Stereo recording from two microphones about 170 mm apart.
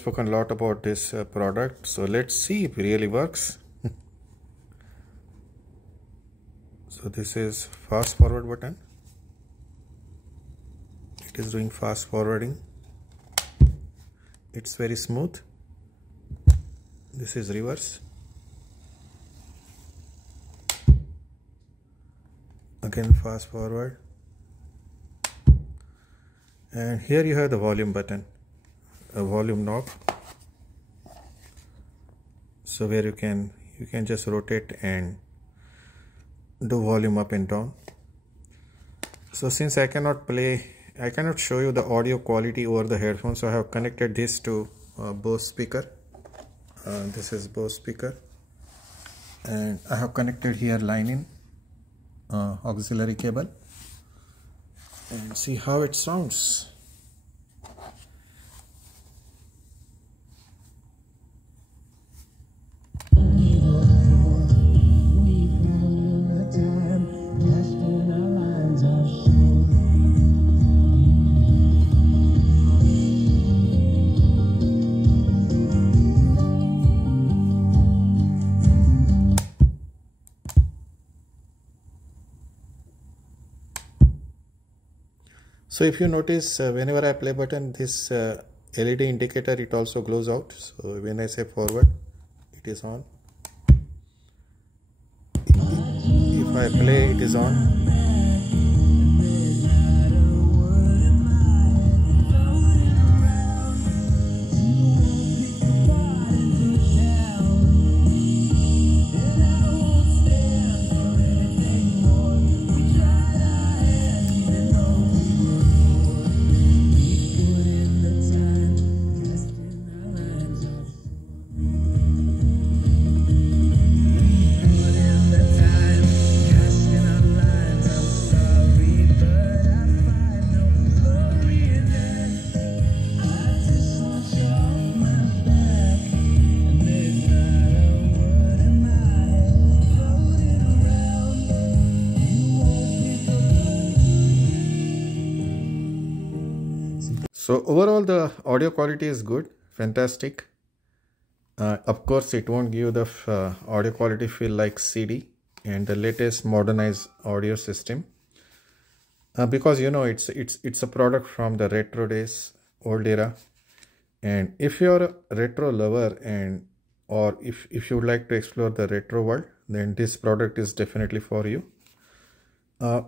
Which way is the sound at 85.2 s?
25° right (ahead or behind).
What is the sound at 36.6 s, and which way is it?
Speech, 15° right (ahead or behind).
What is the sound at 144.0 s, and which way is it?
Music, 85° right.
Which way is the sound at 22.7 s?
15° right (ahead or behind).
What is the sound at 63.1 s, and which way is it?
Music, 35° right (ahead or behind).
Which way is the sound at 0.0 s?
10° right (ahead or behind).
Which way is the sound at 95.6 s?
35° right (ahead or behind).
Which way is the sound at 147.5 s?
5° right (ahead or behind).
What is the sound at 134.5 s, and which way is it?
Music, 45° right (ahead or behind).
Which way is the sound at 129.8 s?
70° right (ahead or behind).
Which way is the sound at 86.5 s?
25° right (ahead or behind).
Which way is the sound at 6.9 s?
10° right (ahead or behind).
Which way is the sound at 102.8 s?
15° right (ahead or behind).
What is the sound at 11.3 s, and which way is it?
Speech, 10° right (ahead or behind).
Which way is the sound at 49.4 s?
25° right (ahead or behind).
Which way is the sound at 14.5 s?
15° right (ahead or behind).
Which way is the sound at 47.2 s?
20° right (ahead or behind).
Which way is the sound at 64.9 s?
30° right (ahead or behind).